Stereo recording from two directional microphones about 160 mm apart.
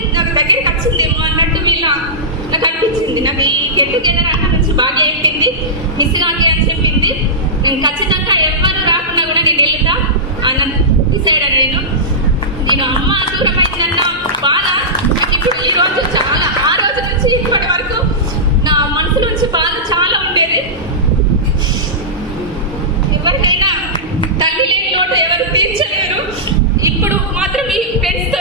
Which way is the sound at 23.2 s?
30° right (ahead or behind).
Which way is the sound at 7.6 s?
30° right (ahead or behind).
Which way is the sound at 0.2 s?
25° right (ahead or behind).